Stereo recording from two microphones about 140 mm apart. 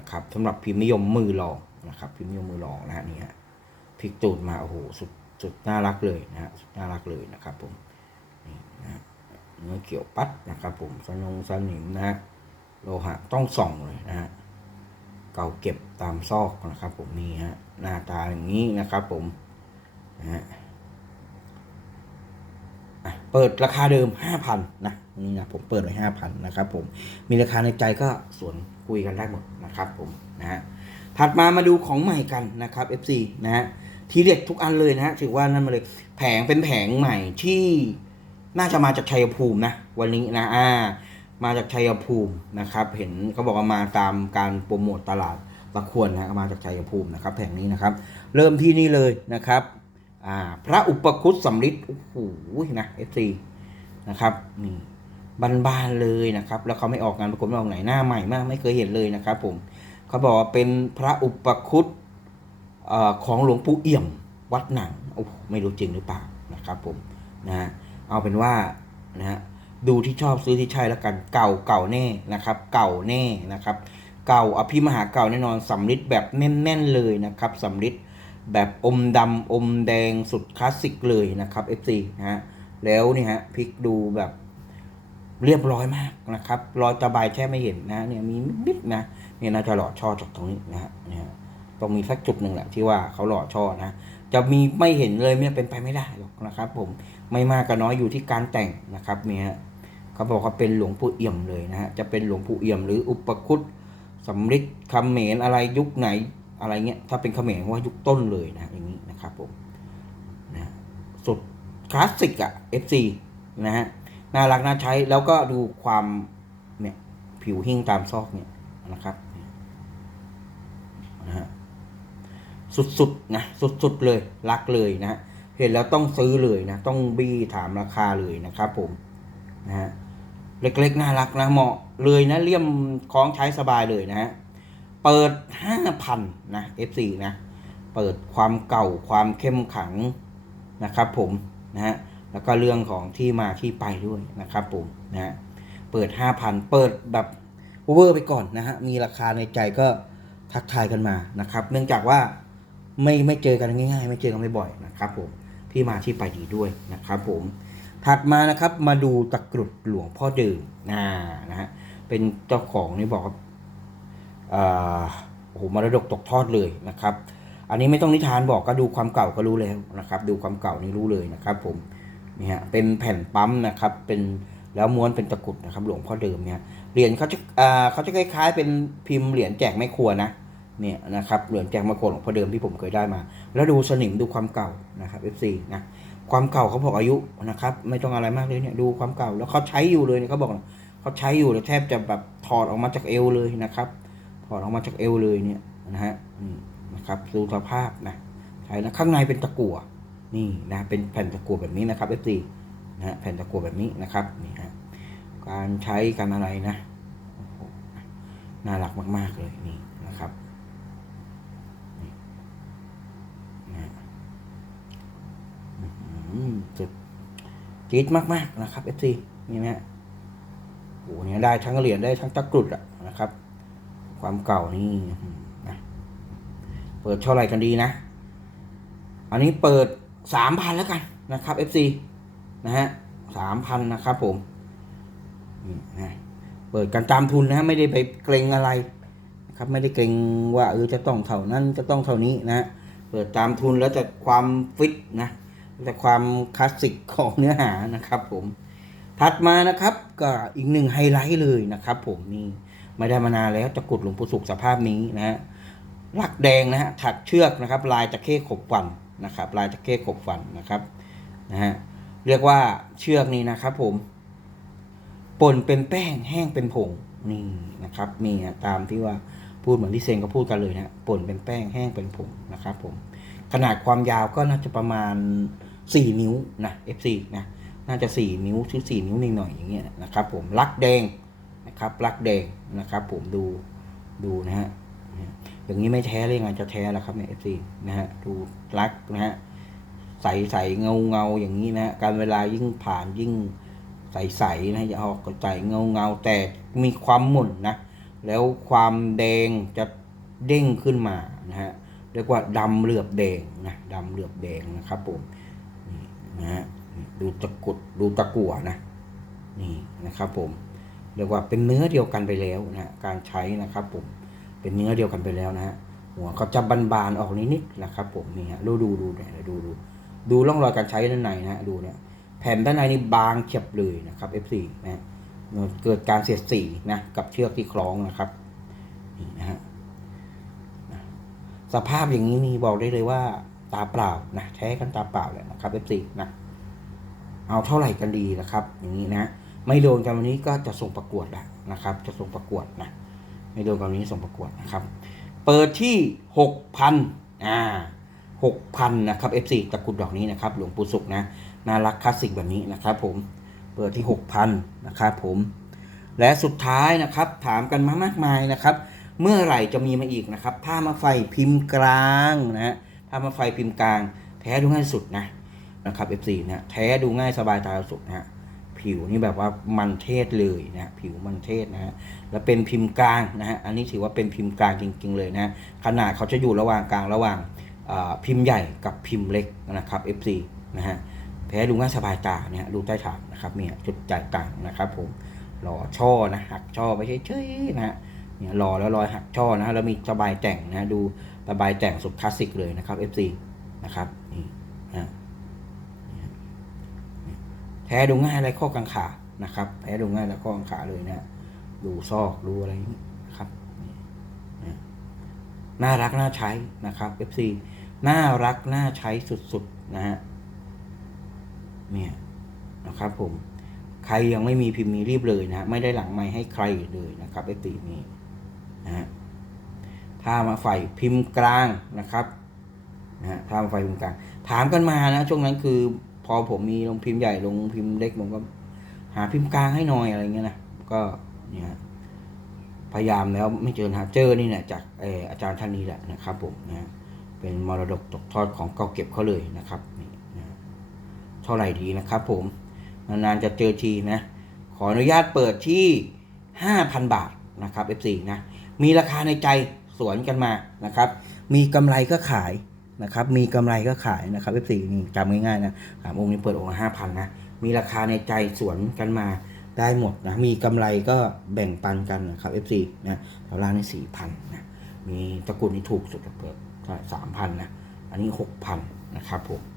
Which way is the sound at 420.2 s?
10° right (ahead or behind).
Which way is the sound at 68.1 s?
15° right (ahead or behind).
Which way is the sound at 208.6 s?
10° right (ahead or behind).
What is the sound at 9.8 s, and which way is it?
Speech, 10° right (ahead or behind).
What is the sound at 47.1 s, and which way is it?
Speech, 25° right (ahead or behind).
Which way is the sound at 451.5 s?
30° right (ahead or behind).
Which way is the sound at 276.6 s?
10° right (ahead or behind).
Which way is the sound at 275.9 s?
35° right (ahead or behind).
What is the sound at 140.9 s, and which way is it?
Speech, 5° right (ahead or behind).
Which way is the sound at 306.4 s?
15° right (ahead or behind).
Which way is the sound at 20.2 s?
10° right (ahead or behind).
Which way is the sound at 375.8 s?
5° right (ahead or behind).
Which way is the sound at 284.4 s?
10° right (ahead or behind).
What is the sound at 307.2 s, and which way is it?
Speech, 10° right (ahead or behind).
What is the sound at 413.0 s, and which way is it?
Speech, 5° right (ahead or behind).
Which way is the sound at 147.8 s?
35° right (ahead or behind).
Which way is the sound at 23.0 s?
10° right (ahead or behind).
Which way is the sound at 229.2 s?
15° right (ahead or behind).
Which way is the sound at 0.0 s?
5° right (ahead or behind).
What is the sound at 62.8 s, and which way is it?
A man's voice, 5° right (ahead or behind).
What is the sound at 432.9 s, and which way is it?
Speech, 5° right (ahead or behind).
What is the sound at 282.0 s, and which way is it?
Speech, 10° right (ahead or behind).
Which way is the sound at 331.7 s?
10° right (ahead or behind).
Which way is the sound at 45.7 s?
35° right (ahead or behind).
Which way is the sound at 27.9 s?
20° right (ahead or behind).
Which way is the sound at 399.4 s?
15° right (ahead or behind).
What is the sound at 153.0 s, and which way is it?
Speech, 40° right (ahead or behind).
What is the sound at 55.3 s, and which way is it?
Speech, 5° right (ahead or behind).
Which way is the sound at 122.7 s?
10° right (ahead or behind).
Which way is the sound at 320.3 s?
15° right (ahead or behind).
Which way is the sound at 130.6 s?
5° right (ahead or behind).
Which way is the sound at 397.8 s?
10° right (ahead or behind).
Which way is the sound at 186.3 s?
5° right (ahead or behind).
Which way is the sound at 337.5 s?
10° right (ahead or behind).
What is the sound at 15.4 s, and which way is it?
Speech, 10° right (ahead or behind).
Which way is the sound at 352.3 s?
10° right (ahead or behind).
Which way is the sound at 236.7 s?
15° right (ahead or behind).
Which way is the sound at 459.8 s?
35° right (ahead or behind).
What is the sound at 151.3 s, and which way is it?
Speech, 20° right (ahead or behind).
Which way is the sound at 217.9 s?
15° right (ahead or behind).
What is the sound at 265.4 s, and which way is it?
Speech, 10° right (ahead or behind).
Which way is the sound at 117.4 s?
10° right (ahead or behind).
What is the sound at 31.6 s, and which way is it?
Speech, 30° right (ahead or behind).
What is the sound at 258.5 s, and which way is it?
Speech, 5° right (ahead or behind).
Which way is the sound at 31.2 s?
15° right (ahead or behind).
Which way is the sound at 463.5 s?
30° right (ahead or behind).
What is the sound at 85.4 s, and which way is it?
Speech, 10° right (ahead or behind).